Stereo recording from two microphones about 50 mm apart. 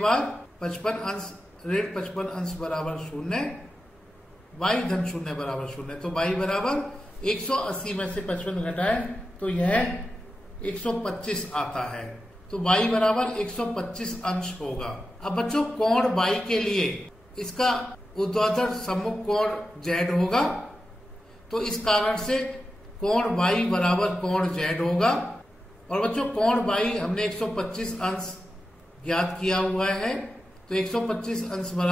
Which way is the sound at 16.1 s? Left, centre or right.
Centre.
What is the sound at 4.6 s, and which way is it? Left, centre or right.
A man's voice, centre.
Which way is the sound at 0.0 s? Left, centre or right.
Centre.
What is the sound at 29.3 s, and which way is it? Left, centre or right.
A man's voice, centre.